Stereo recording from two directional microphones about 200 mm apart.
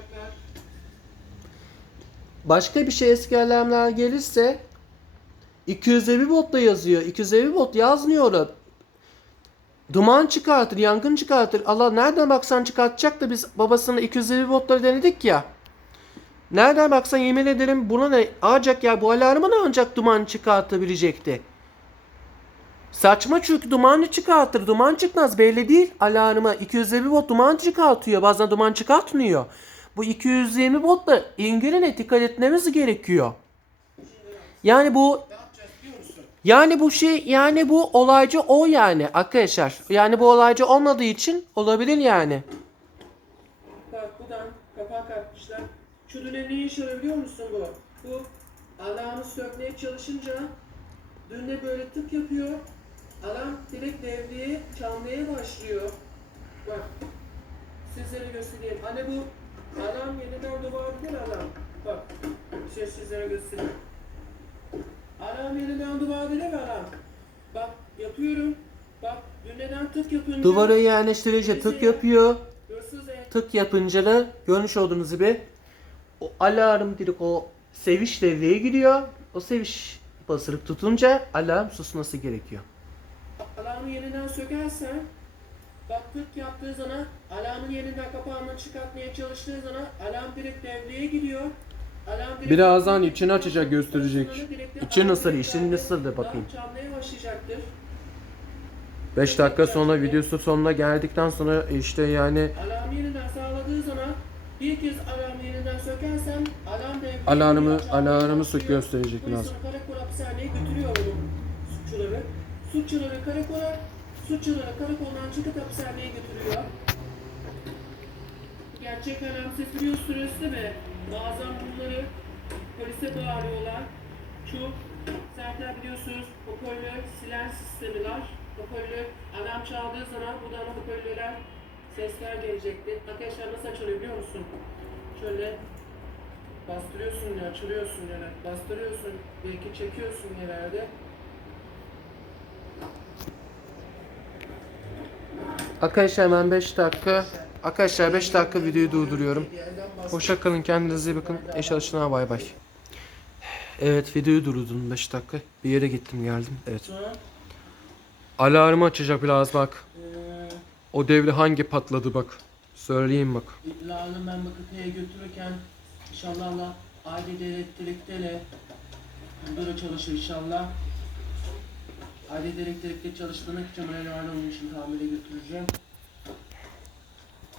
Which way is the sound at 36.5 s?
5° right (ahead or behind).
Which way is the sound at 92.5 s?
25° right (ahead or behind).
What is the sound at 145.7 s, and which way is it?
Speech, 10° right (ahead or behind).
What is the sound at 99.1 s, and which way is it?
Speech, 10° right (ahead or behind).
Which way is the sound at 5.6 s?
20° left (ahead or behind).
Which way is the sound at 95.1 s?
10° right (ahead or behind).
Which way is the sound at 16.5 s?
5° right (ahead or behind).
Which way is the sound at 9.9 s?
10° left (ahead or behind).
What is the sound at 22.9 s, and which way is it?
Speech, 5° right (ahead or behind).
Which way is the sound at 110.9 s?
5° left (ahead or behind).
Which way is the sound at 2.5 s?
15° left (ahead or behind).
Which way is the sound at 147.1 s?
Centre (ahead or behind).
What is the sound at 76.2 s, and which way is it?
Speech, centre (ahead or behind).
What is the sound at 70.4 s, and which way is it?
Speech, 20° right (ahead or behind).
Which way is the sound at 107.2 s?
25° right (ahead or behind).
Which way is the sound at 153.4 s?
5° right (ahead or behind).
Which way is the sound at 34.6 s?
5° right (ahead or behind).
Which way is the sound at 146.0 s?
25° right (ahead or behind).